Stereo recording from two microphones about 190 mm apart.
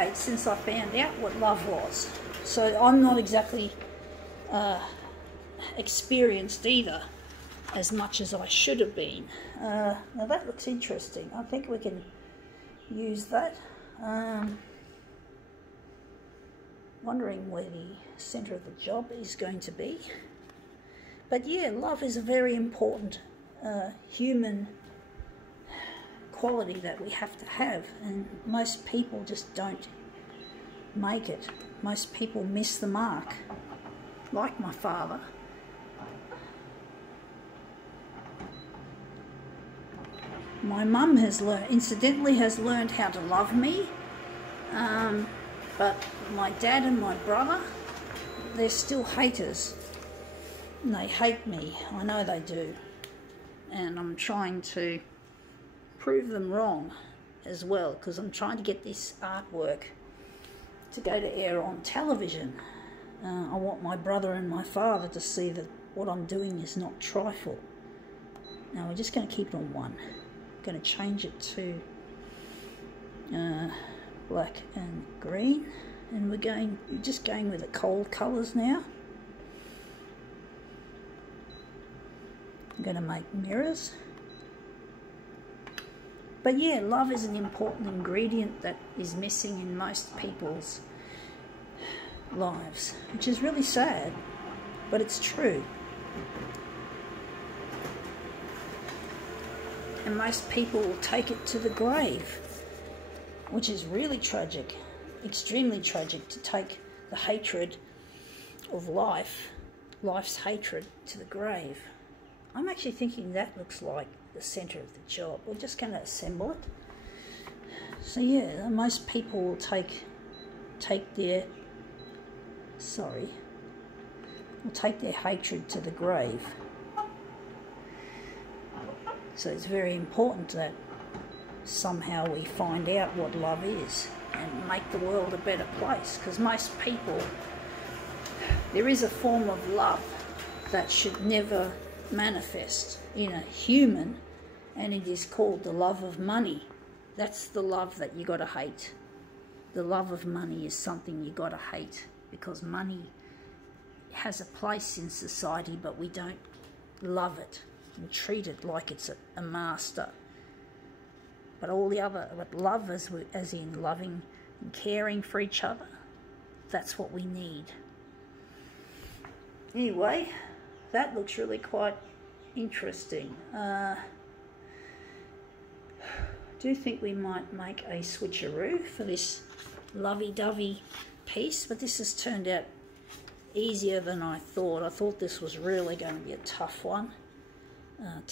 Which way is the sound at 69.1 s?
20° left (ahead or behind).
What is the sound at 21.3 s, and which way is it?
Speech, 25° left (ahead or behind).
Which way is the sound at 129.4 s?
15° left (ahead or behind).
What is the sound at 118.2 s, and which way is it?
Speech, 20° left (ahead or behind).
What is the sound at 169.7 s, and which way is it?
A woman's voice, 15° left (ahead or behind).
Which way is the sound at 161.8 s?
15° left (ahead or behind).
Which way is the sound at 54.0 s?
10° left (ahead or behind).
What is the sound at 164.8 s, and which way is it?
A woman's voice, 10° left (ahead or behind).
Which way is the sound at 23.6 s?
15° left (ahead or behind).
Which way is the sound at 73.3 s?
20° left (ahead or behind).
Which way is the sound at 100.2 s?
15° left (ahead or behind).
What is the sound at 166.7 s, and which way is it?
A woman's voice, 10° left (ahead or behind).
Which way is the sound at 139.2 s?
20° left (ahead or behind).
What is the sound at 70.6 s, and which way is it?
A woman's voice, 15° left (ahead or behind).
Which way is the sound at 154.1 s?
15° left (ahead or behind).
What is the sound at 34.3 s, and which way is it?
A woman's voice, 15° left (ahead or behind).